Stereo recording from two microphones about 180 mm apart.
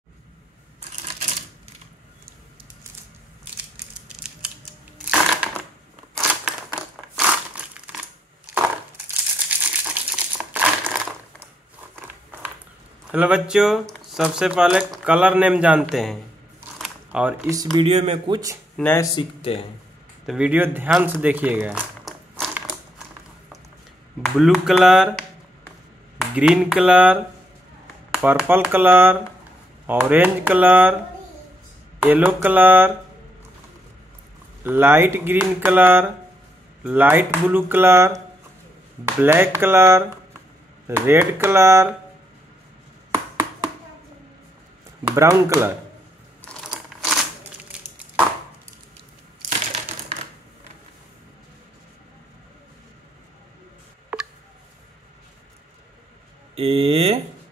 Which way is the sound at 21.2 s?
10° right (ahead or behind).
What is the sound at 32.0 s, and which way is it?
Speech, 10° right (ahead or behind).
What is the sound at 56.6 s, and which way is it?
Speech, 35° right (ahead or behind).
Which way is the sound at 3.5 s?
5° right (ahead or behind).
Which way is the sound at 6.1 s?
5° right (ahead or behind).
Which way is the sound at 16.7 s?
5° right (ahead or behind).